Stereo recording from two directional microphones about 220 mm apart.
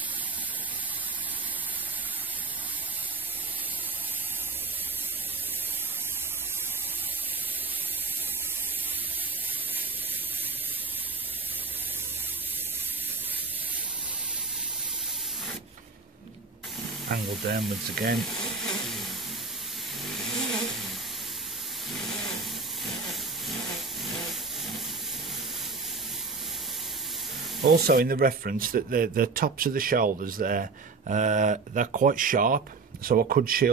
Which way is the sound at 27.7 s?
45° right (ahead or behind).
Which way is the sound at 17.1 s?
50° right (ahead or behind).